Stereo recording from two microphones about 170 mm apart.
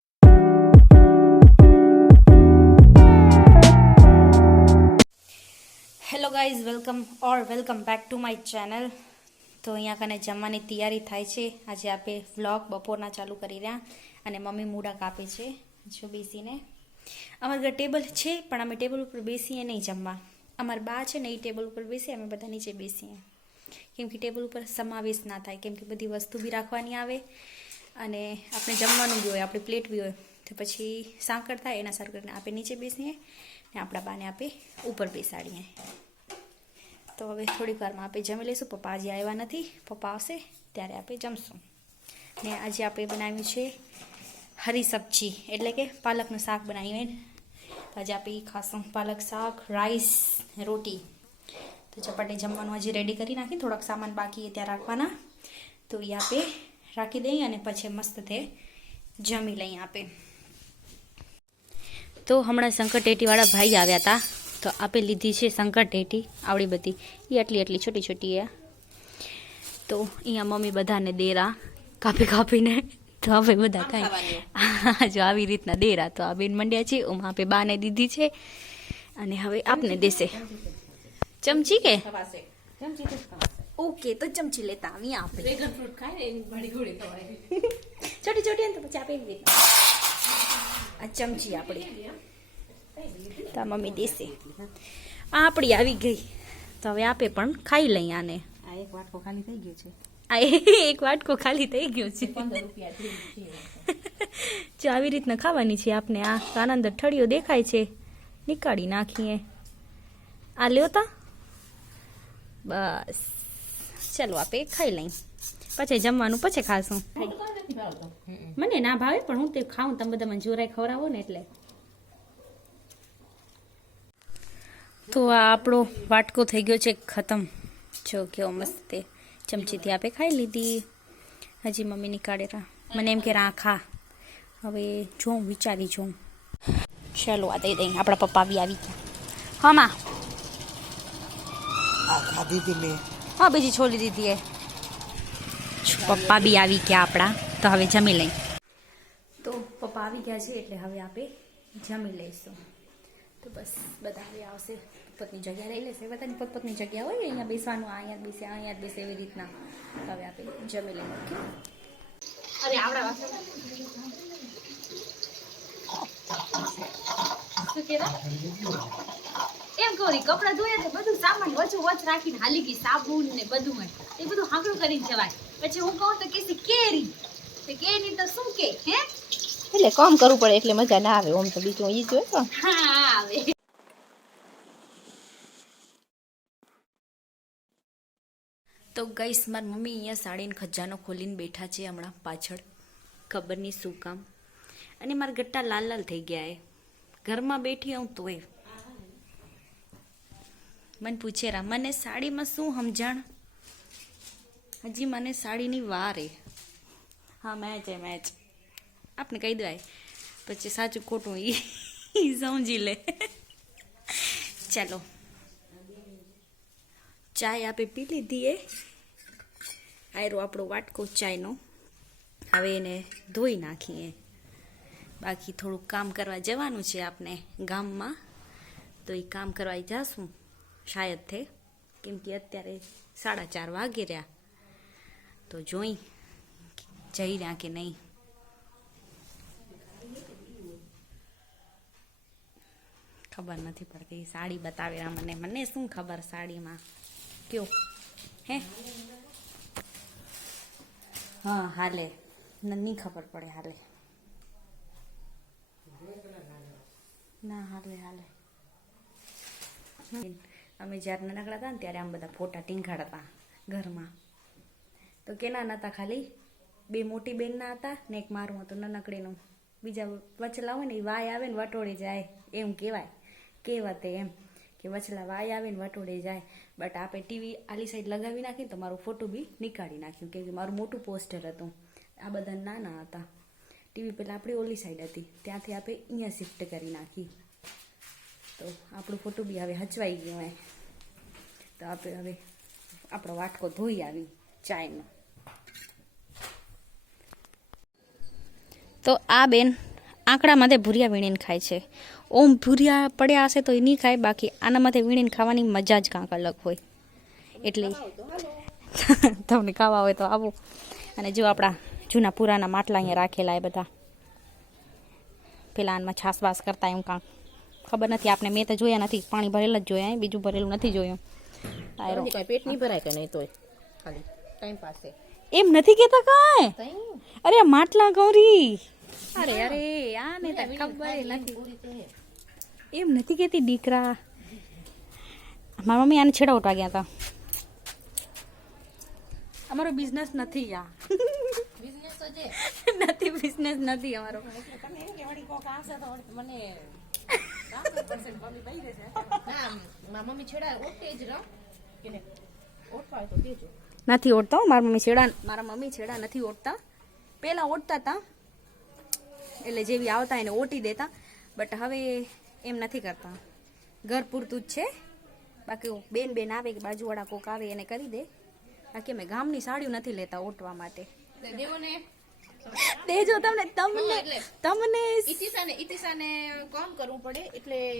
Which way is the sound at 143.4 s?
Centre (ahead or behind).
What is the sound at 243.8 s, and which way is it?
A woman's voice, 10° left (ahead or behind).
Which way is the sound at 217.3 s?
Centre (ahead or behind).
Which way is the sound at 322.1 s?
10° left (ahead or behind).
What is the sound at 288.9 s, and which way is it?
Speech, 10° right (ahead or behind).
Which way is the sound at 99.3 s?
20° left (ahead or behind).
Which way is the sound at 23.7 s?
Centre (ahead or behind).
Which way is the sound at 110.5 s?
10° right (ahead or behind).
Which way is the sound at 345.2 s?
35° left (ahead or behind).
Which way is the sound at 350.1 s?
75° right (ahead or behind).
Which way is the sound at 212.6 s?
Centre (ahead or behind).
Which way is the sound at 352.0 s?
75° right (ahead or behind).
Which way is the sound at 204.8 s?
15° right (ahead or behind).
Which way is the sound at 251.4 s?
25° right (ahead or behind).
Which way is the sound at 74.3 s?
10° left (ahead or behind).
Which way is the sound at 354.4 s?
15° left (ahead or behind).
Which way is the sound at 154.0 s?
20° right (ahead or behind).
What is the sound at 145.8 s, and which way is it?
Speech, 5° right (ahead or behind).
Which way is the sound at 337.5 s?
10° right (ahead or behind).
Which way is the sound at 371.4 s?
75° right (ahead or behind).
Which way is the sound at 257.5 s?
15° right (ahead or behind).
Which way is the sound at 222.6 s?
5° left (ahead or behind).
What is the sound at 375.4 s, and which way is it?
A woman's voice, 65° right (ahead or behind).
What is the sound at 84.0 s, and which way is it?
A woman's voice, centre (ahead or behind).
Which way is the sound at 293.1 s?
15° right (ahead or behind).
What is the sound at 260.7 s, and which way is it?
A woman's voice, 5° right (ahead or behind).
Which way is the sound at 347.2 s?
5° left (ahead or behind).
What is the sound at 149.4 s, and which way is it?
A woman's voice, 10° right (ahead or behind).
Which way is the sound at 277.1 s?
Centre (ahead or behind).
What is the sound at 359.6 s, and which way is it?
A woman's voice, centre (ahead or behind).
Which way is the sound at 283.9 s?
15° right (ahead or behind).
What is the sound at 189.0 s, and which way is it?
A woman's voice, centre (ahead or behind).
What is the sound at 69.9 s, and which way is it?
Speech, 10° left (ahead or behind).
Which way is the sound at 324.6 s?
10° left (ahead or behind).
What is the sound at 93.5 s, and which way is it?
Speech, 10° left (ahead or behind).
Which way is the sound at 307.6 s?
Centre (ahead or behind).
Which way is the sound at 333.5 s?
5° left (ahead or behind).